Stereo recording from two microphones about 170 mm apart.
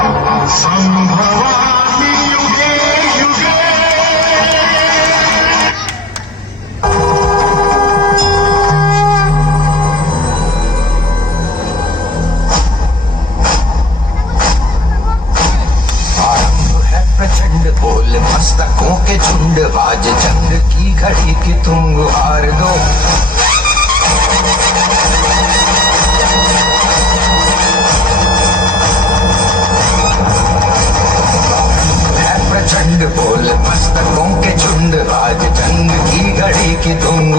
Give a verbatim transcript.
संभवामि युगे युगे आरंभ है प्रचंड बोल मस्तकों के झुंड बाज जंग की घड़ी की तुम गुहार दो प्रचंड बोल मस्तकों के झुंड आज जंग की घड़ी की तुम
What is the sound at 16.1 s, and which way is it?
Music, 55° right (ahead or behind).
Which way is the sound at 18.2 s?
55° right (ahead or behind).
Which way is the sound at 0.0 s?
55° right (ahead or behind).